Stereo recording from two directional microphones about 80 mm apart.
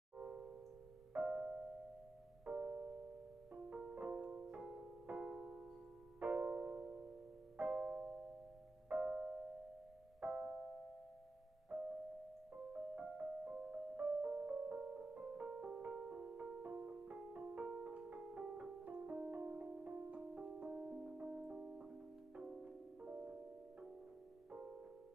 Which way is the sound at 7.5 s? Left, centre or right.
Right.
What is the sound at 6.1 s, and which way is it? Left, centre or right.
Music, right.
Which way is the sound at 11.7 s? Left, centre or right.
Centre.